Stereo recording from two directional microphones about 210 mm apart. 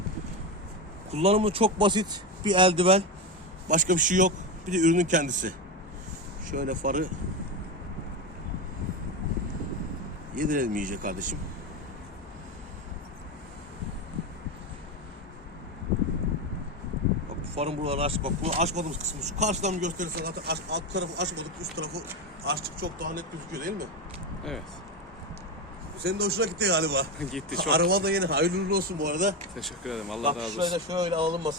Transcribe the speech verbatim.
Kullanımı çok basit. Bir eldiven. Başka bir şey yok. Bir de ürünün kendisi. Şöyle farı yedirelim iyice kardeşim. Bak bu farın buraları açık. Bak bunu açmadığımız kısmı. Şu karşıdan gösterirsen zaten alt tarafı açmadık. Üst tarafı açtık. Çok daha net gözüküyor değil mi? Evet. Senin de hoşuna gitti galiba. Gitti çok. Araba da yeni. Hayırlı olsun bu arada. Teşekkür ederim. Allah razı olsun. Bak şöyle şöyle alalım masaya.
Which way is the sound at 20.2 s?
50° right (ahead or behind).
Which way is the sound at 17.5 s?
30° right (ahead or behind).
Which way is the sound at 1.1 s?
30° right (ahead or behind).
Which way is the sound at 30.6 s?
20° right (ahead or behind).